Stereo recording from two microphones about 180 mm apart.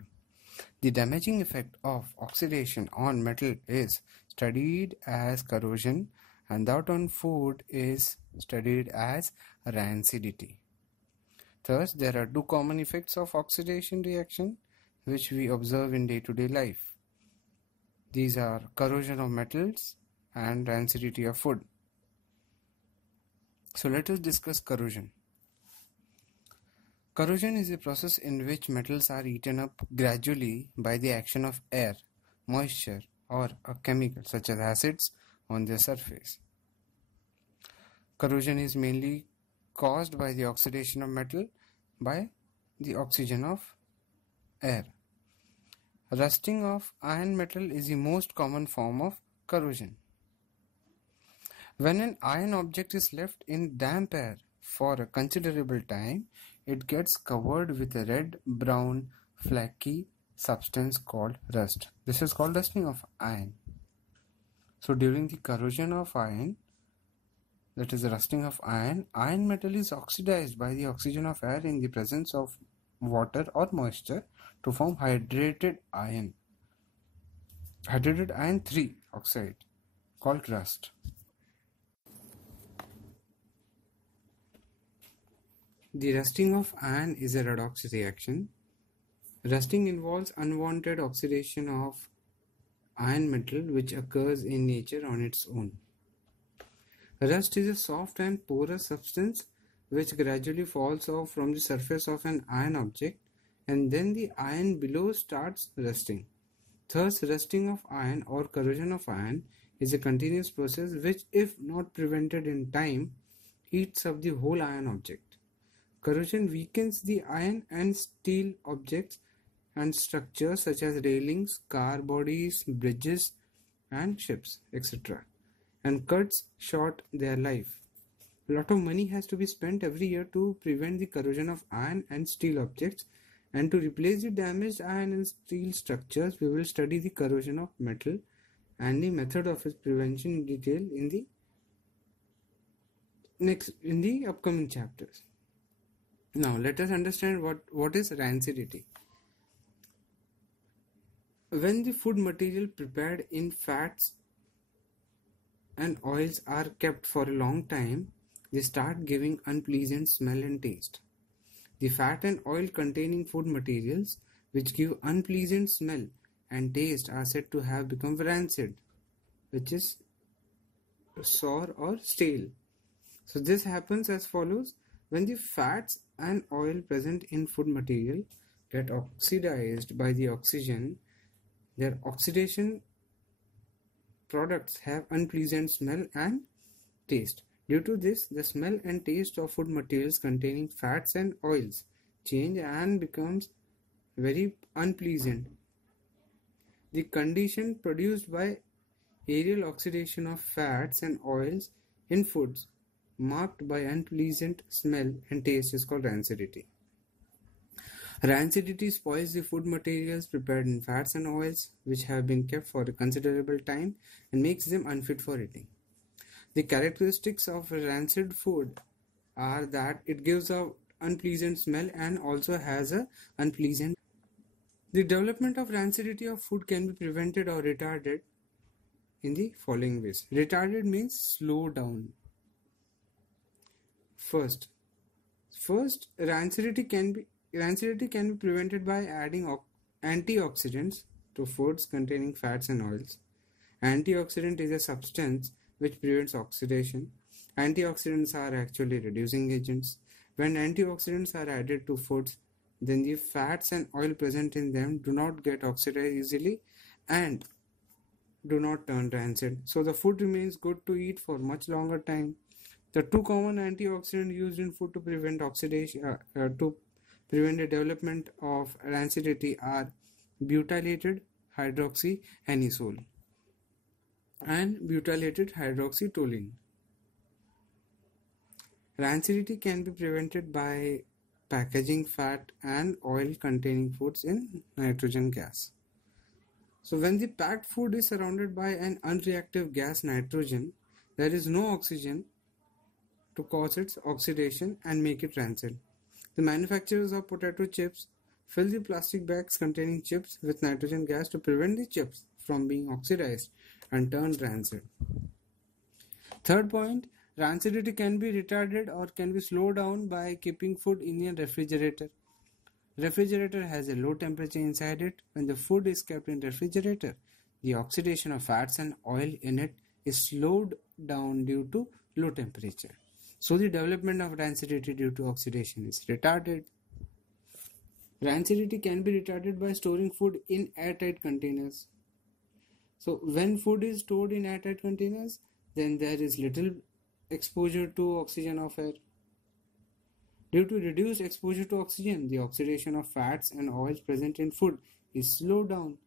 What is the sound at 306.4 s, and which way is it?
Speech, 50° left (ahead or behind).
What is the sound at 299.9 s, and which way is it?
Speech, 50° left (ahead or behind).